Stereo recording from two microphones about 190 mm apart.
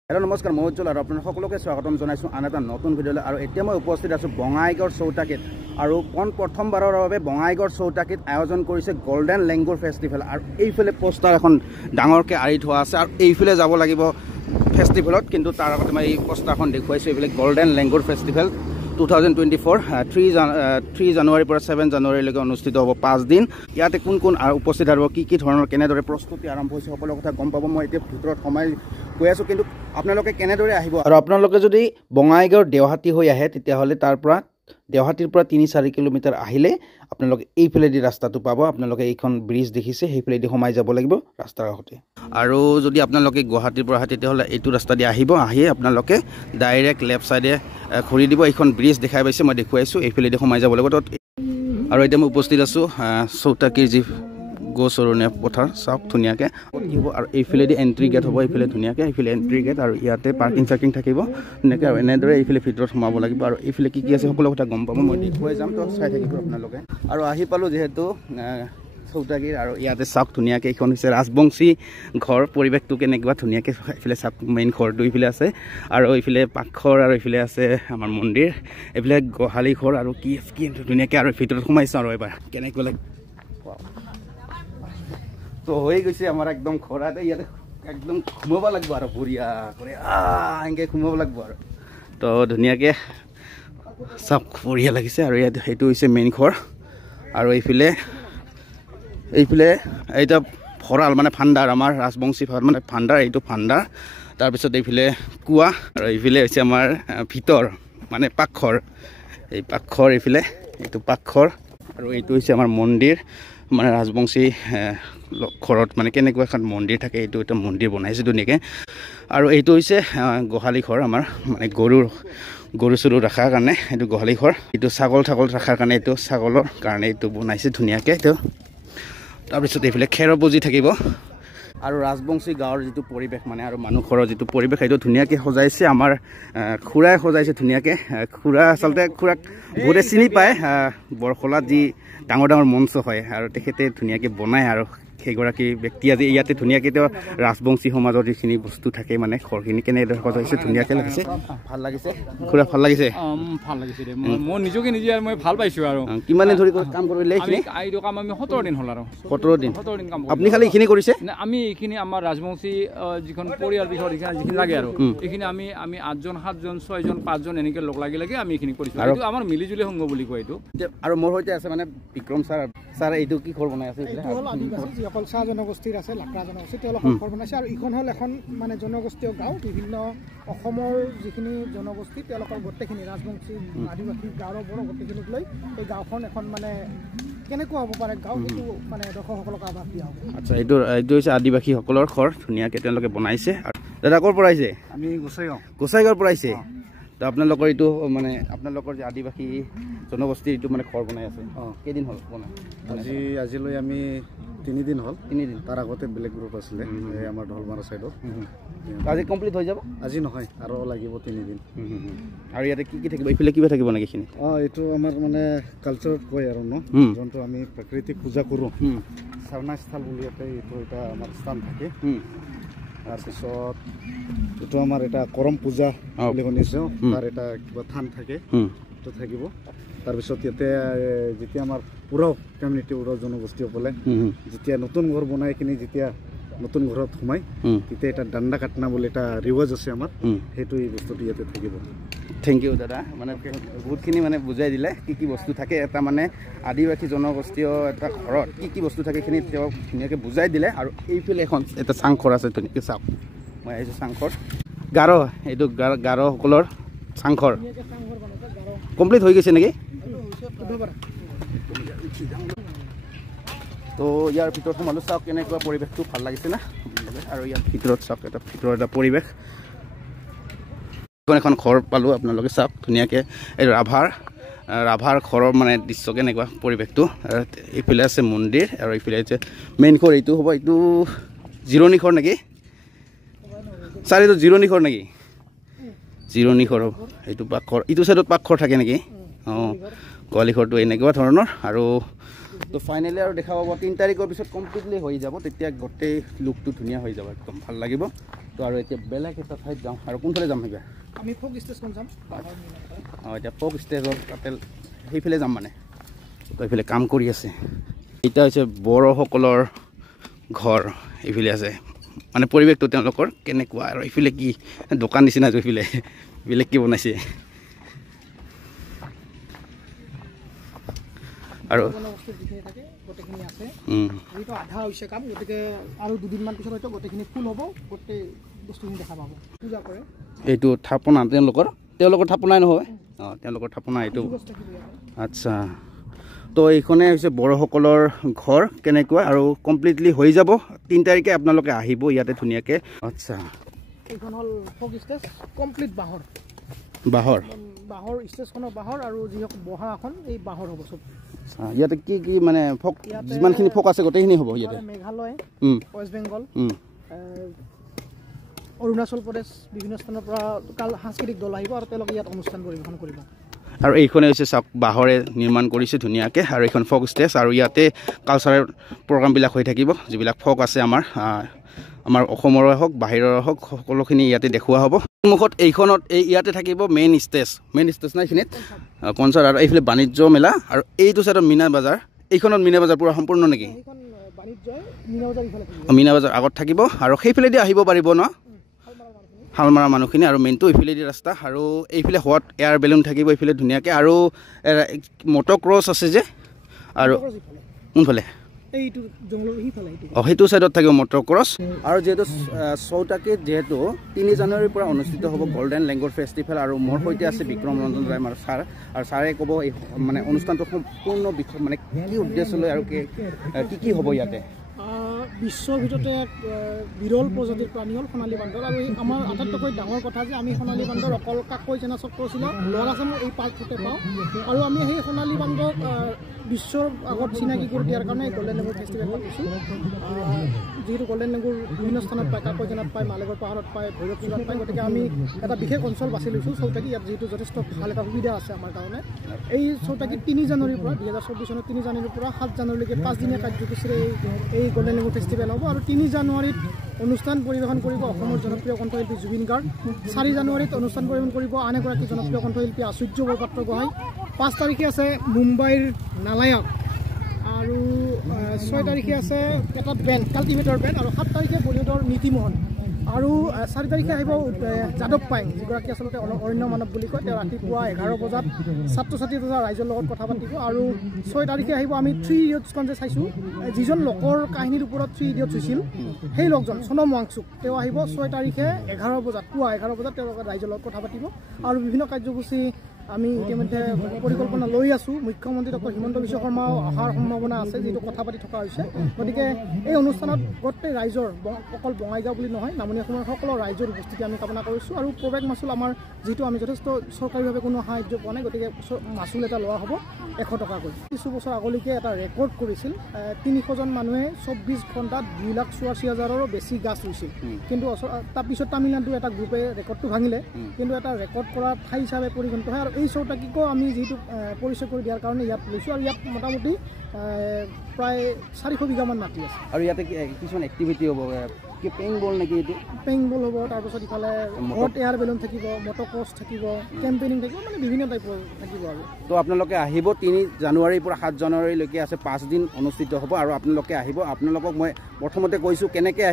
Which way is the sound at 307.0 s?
15° left (ahead or behind).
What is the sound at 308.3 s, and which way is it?
Speech, 30° left (ahead or behind).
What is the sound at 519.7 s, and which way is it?
Speech, 10° left (ahead or behind).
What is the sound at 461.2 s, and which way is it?
A man's voice, 25° right (ahead or behind).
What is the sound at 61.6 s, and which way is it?
Speech, 10° right (ahead or behind).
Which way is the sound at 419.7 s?
35° right (ahead or behind).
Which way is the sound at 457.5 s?
75° left (ahead or behind).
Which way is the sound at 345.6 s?
60° left (ahead or behind).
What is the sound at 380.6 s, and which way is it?
Speech, 20° left (ahead or behind).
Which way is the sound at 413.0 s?
65° left (ahead or behind).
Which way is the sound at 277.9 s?
15° left (ahead or behind).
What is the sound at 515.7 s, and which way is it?
Speech, 40° right (ahead or behind).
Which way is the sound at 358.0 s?
55° left (ahead or behind).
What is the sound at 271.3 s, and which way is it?
Speech, centre (ahead or behind).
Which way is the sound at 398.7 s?
60° right (ahead or behind).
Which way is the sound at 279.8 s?
20° right (ahead or behind).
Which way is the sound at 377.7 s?
40° left (ahead or behind).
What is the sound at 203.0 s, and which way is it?
Speech, 30° right (ahead or behind).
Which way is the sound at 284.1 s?
5° right (ahead or behind).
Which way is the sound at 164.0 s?
10° right (ahead or behind).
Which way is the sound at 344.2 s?
30° left (ahead or behind).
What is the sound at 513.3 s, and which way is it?
Speech, 20° right (ahead or behind).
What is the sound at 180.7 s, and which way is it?
Speech, 20° right (ahead or behind).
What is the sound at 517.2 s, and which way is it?
Speech, 20° right (ahead or behind).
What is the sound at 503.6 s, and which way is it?
Speech, 35° right (ahead or behind).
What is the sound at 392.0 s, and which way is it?
Speech, 15° left (ahead or behind).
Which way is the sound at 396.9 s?
Centre (ahead or behind).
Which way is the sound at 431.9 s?
25° right (ahead or behind).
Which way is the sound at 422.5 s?
10° right (ahead or behind).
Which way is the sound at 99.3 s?
15° right (ahead or behind).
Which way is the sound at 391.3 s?
35° left (ahead or behind).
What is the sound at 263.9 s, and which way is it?
Speech, 10° right (ahead or behind).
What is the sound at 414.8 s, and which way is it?
Speech, 30° right (ahead or behind).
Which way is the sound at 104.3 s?
10° left (ahead or behind).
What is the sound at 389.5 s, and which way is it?
A man's voice, 10° left (ahead or behind).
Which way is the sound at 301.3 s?
55° right (ahead or behind).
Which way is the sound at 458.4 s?
55° left (ahead or behind).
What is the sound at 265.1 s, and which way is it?
Speech, 10° left (ahead or behind).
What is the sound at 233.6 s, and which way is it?
Speech, 15° right (ahead or behind).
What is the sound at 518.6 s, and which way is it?
Speech, 20° right (ahead or behind).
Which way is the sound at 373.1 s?
5° left (ahead or behind).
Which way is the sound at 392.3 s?
5° left (ahead or behind).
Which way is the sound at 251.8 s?
Centre (ahead or behind).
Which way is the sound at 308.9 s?
10° left (ahead or behind).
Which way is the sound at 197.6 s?
5° left (ahead or behind).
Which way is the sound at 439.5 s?
25° right (ahead or behind).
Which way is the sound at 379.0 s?
Centre (ahead or behind).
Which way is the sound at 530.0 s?
10° right (ahead or behind).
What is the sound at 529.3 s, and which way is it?
Speech, 5° left (ahead or behind).